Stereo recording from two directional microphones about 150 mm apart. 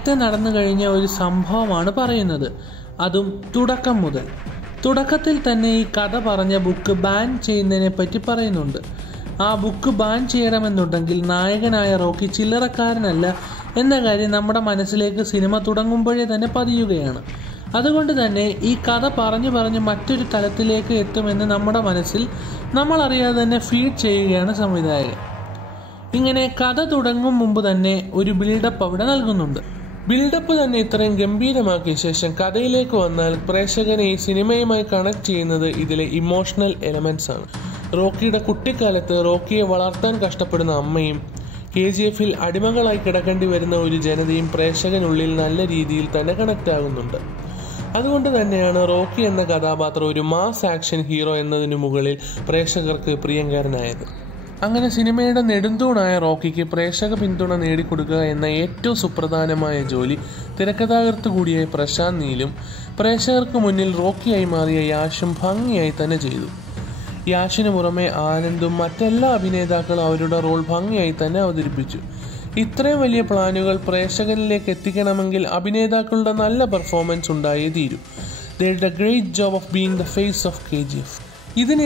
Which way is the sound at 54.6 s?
30° left (ahead or behind).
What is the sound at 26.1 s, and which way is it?
Speech, 30° left (ahead or behind).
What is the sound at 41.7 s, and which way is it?
A man's voice, 60° left (ahead or behind).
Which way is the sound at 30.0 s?
40° left (ahead or behind).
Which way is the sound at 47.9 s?
55° left (ahead or behind).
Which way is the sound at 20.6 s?
30° left (ahead or behind).